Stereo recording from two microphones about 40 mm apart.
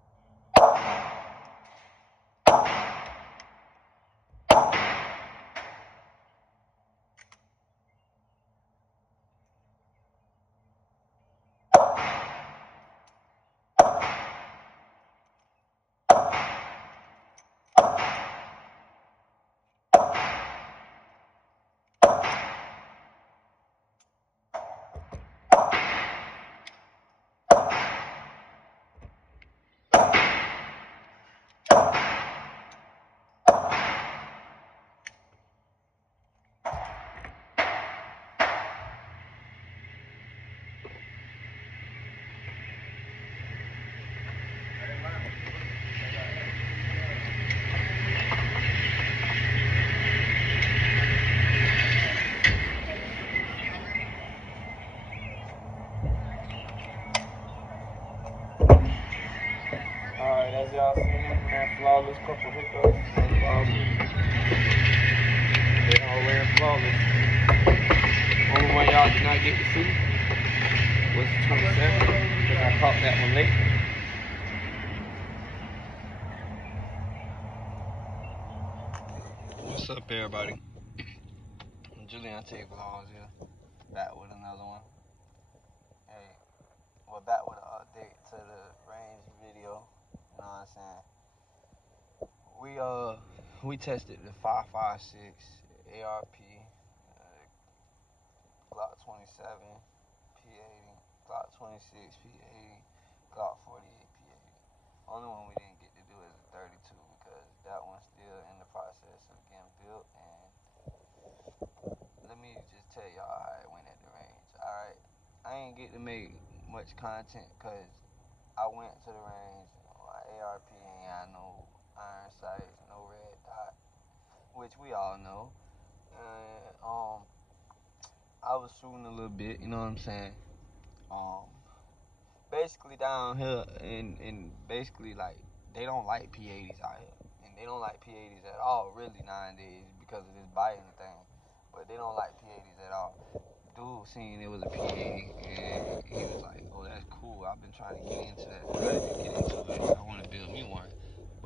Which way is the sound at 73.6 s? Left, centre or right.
Left.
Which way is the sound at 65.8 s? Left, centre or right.
Centre.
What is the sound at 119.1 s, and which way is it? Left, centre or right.
Speech, centre.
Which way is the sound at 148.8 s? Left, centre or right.
Left.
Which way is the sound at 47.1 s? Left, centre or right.
Left.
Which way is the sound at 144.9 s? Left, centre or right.
Left.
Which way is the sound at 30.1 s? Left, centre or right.
Left.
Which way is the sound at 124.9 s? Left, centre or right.
Centre.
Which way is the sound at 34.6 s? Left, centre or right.
Centre.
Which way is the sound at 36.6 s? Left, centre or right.
Left.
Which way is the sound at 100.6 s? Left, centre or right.
Left.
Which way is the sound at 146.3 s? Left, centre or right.
Right.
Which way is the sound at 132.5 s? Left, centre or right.
Left.